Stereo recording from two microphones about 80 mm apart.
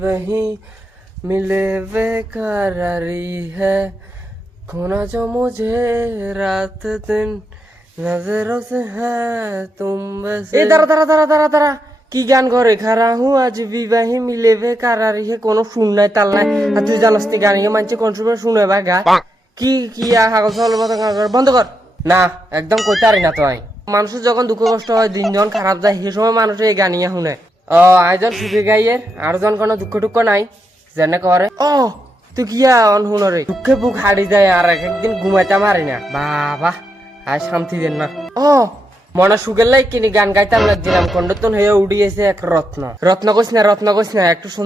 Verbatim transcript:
वहीं मिले बेकरारी है, खोना जो मुझे रात दिन नजरों से है तुम बस। ए दाঁড়া দাঁড়া দাঁড়া দাঁড়া দাঁড়া কি গান করে খারা হুঁ আজ বিবাহি মিলে বেকারারি হে, কোনো শুন নাই তাল নাই। আর তুই জানাস নি গান মানছে কোন সময় শুনে বা গা কি কি হাগল চল বন্ধ কর না, একদম কইতে পারি না। তো আই মানুষের যখন দুঃখ কষ্ট হয়, দিন যখন খারাপ যায়, সে সময় মানুষ এই গানিয়া শুনে। ও আইজন সুখে গাইয়ের আর জন কোনো দুঃখ টুক্ষ নাই যেনে করে। ও তুই কিয়া অন হুনরে দুঃখে বুক হারি যায় আর একদিন ঘুমাইতে পারি না, বাবা আর শান্তি দেন না। ও মনে সুখের লাই কিনি গান গাইতাম লাগছিলাম, কন্ডতন হয়ে উড়িয়েছে এক রত্ন। রত্ন কইস না রত্ন কইস না একটু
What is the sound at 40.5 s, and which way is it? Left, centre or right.
Music, centre.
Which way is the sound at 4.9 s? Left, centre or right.
Right.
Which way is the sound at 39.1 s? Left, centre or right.
Right.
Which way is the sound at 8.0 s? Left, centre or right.
Centre.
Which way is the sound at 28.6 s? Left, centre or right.
Right.